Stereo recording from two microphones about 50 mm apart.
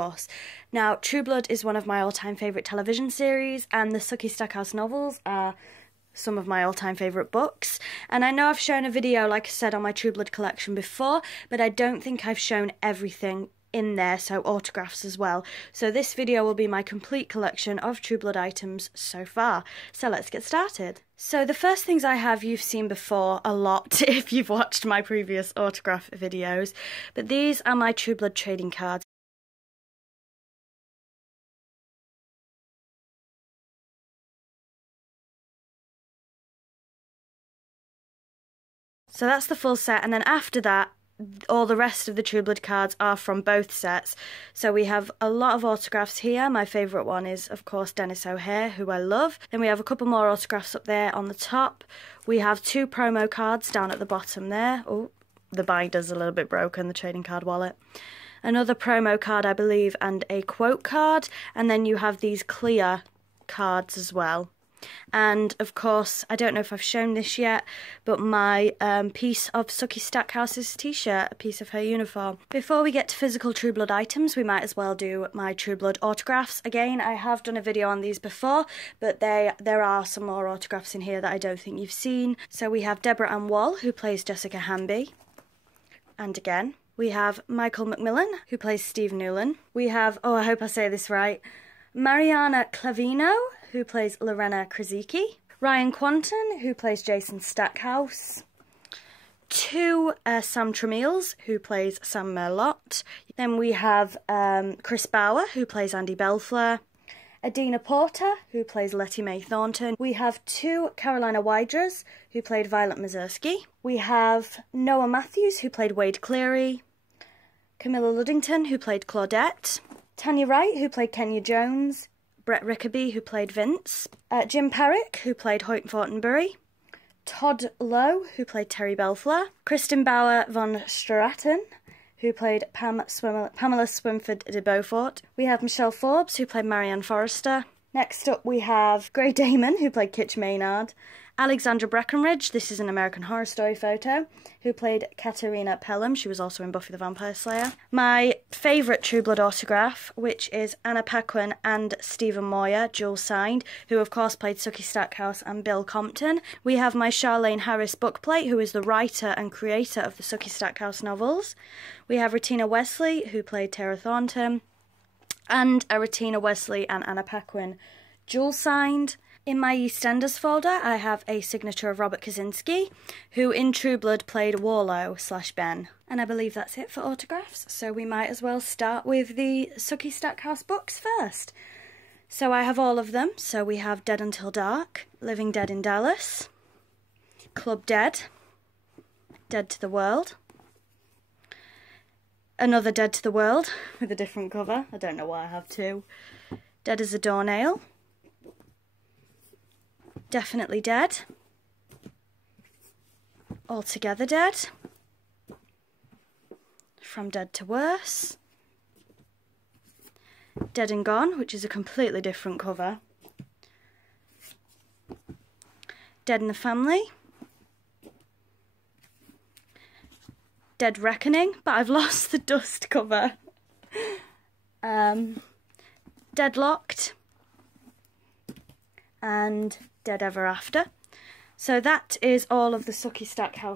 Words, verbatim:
Boss. Now, True Blood is one of my all-time favourite television series, and the Sookie Stackhouse novels are some of my all-time favourite books. And I know I've shown a video, like I said, on my True Blood collection before, but I don't think I've shown everything in there, so autographs as well. So this video will be my complete collection of True Blood items so far. So let's get started. So the first things I have you've seen before a lot if you've watched my previous autograph videos, but these are my True Blood trading cards. So that's the full set, and then after that, all the rest of the True Blood cards are from both sets. So we have a lot of autographs here. My favourite one is, of course, Denis O'Hare, who I love. Then we have a couple more autographs up there on the top. We have two promo cards down at the bottom there. Oh, the binder's a little bit broken, the trading card wallet. Another promo card, I believe, and a quote card. And then you have these clear cards as well. And of course, I don't know if I've shown this yet, but my um, piece of Sookie Stackhouse's t-shirt, a piece of her uniform. Before we get to physical True Blood items, we might as well do my True Blood autographs. Again, I have done a video on these before, but they, there are some more autographs in here that I don't think you've seen. So we have Deborah Ann Woll, who plays Jessica Hamby. And again, we have Michael McMillan, who plays Steve Newlin. We have, oh, I hope I say this right, Mariana Clavino, who plays Lorena Krasicki. Ryan Quanten, who plays Jason Stackhouse. Two uh, Sam Tramiels, who plays Sam Merlot. Then we have um, Chris Bauer, who plays Andy Belfleur. Adina Porter, who plays Letty Mae Thornton. We have two Carolina Wydras, who played Violet Mazursky. We have Noah Matthews, who played Wade Cleary. Camilla Luddington, who played Claudette. Tanya Wright, who played Kenya Jones. Brett Rickaby, who played Vince. Uh, Jim Parrick, who played Hoyt Fortenberry. Todd Lowe, who played Terry Belfleur. Kristen Bauer von Straten, who played Pam Swim Pamela Swimford de Beaufort. We have Michelle Forbes, who played Marianne Forrester. Next up we have Grey Damon, who played Kitch Maynard. Alexandra Breckenridge, this is an American Horror Story photo, who played Katerina Pelham. She was also in Buffy the Vampire Slayer. My favourite True Blood autograph, which is Anna Paquin and Stephen Moyer, dual signed, who of course played Sookie Stackhouse and Bill Compton. We have my Charlaine Harris bookplate, who is the writer and creator of the Sookie Stackhouse novels. We have Retina Wesley, who played Tara Thornton, and a Retina Wesley and Anna Paquin dual signed. In my EastEnders folder, I have a signature of Robert Kaczynski, who in True Blood played Warlow slash Ben. And I believe that's it for autographs, so we might as well start with the Sookie Stackhouse books first. So I have all of them. So we have Dead Until Dark, Living Dead in Dallas, Club Dead, Dead to the World, another Dead to the World with a different cover. I don't know why I have two. Dead as a Doornail, Definitely Dead, Altogether Dead, From Dead to Worse, Dead and Gone, which is a completely different cover, Dead in the Family, Dead Reckoning, but I've lost the dust cover, um, Deadlocked, and Dead Ever After. So that is all of the Sookie Stackhouse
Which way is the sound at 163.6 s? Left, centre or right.
Centre.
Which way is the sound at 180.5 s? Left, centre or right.
Left.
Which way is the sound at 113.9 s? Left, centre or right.
Left.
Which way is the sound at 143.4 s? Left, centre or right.
Left.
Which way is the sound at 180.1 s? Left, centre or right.
Left.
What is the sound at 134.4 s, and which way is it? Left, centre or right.
Speech, left.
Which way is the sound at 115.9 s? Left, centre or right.
Centre.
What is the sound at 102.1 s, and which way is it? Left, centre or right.
A woman's voice, centre.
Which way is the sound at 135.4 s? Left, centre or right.
Left.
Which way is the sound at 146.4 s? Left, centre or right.
Centre.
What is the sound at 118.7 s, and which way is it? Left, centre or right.
Speech, centre.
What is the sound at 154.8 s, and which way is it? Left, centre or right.
A woman's voice, left.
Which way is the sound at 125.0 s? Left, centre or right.
Left.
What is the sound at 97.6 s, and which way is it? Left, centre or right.
Speech, left.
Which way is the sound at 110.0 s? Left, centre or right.
Left.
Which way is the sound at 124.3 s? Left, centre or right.
Left.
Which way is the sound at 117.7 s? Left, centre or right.
Left.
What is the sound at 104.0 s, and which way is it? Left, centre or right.
Speech, left.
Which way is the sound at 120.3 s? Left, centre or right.
Left.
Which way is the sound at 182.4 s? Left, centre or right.
Centre.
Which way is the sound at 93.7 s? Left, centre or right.
Left.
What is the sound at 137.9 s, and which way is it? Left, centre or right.
Speech, left.